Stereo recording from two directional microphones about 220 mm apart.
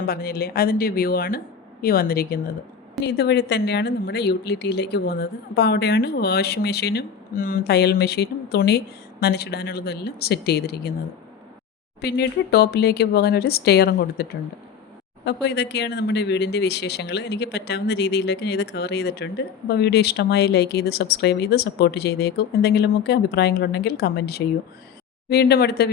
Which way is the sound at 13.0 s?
45° left (ahead or behind).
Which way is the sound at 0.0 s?
45° left (ahead or behind).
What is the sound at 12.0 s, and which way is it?
A woman's voice, 45° left (ahead or behind).